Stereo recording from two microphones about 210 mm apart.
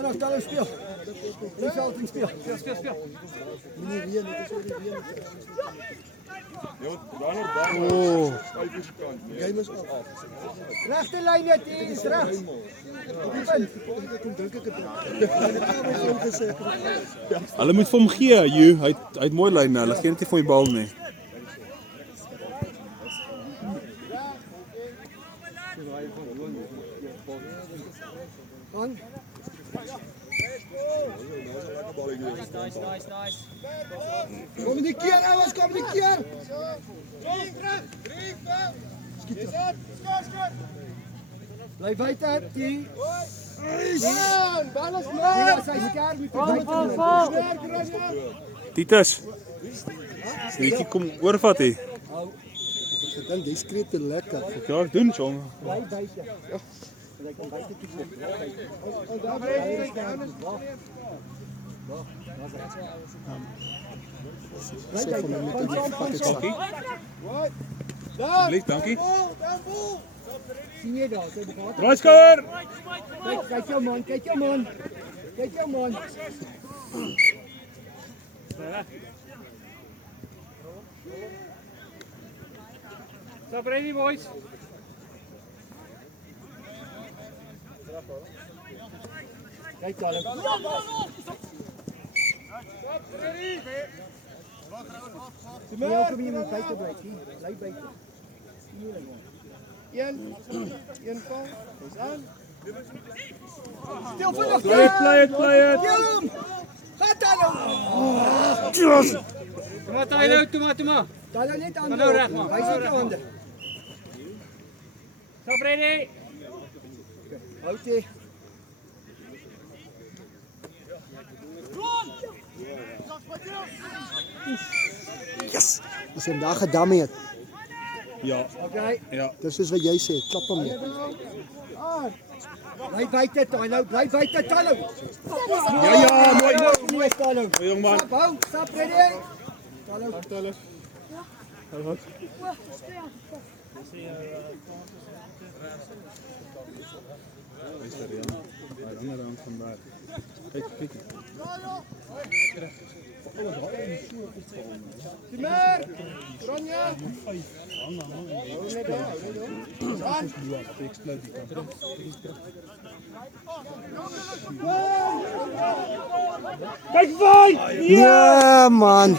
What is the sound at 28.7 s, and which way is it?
Speech, 55° right (ahead or behind).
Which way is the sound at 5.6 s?
10° left (ahead or behind).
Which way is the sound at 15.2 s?
50° left (ahead or behind).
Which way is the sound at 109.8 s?
55° right (ahead or behind).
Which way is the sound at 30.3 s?
40° left (ahead or behind).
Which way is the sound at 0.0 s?
55° right (ahead or behind).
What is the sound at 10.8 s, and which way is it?
Speech, 55° right (ahead or behind).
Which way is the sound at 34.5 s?
50° left (ahead or behind).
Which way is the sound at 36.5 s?
20° left (ahead or behind).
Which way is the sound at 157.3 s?
40° left (ahead or behind).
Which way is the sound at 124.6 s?
55° left (ahead or behind).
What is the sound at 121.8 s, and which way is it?
Rowboat, 20° right (ahead or behind).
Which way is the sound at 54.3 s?
50° left (ahead or behind).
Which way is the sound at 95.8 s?
35° right (ahead or behind).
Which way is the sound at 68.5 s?
50° left (ahead or behind).